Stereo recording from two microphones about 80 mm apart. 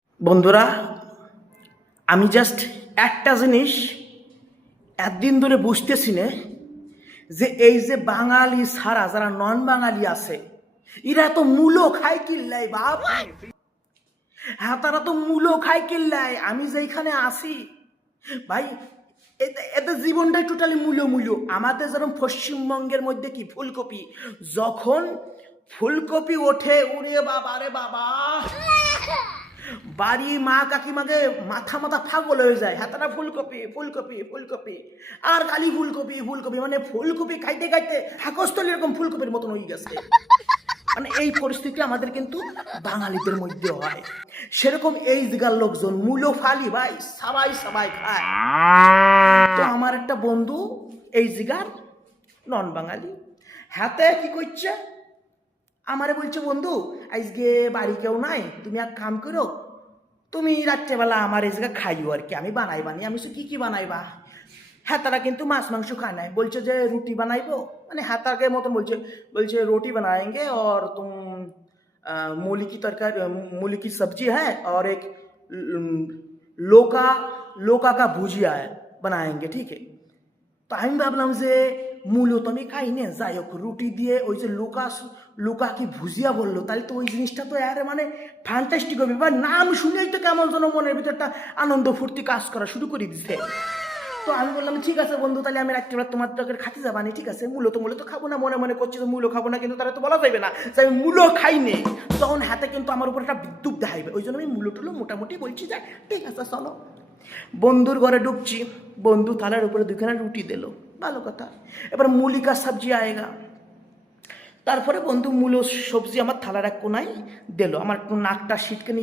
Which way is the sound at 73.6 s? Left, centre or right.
Left.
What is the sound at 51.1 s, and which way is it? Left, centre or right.
A woman's voice, left.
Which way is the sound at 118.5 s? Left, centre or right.
Left.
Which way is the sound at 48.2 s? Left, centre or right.
Centre.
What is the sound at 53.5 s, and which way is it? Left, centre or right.
Speech, left.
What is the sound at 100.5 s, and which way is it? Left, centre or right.
A woman's voice, left.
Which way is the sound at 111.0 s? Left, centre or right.
Left.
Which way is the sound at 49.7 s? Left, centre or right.
Left.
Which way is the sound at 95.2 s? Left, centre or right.
Left.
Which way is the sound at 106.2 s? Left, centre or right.
Left.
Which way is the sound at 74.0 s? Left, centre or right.
Left.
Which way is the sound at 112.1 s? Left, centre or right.
Left.